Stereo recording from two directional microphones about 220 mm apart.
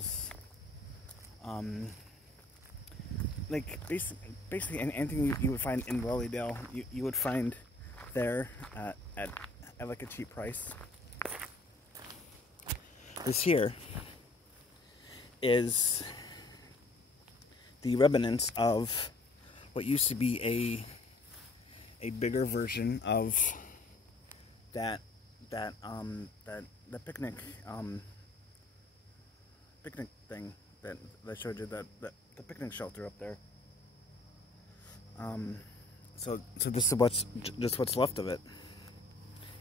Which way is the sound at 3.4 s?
5° left (ahead or behind).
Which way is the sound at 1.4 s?
Centre (ahead or behind).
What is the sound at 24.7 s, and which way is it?
A man's voice, 20° left (ahead or behind).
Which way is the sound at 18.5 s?
15° left (ahead or behind).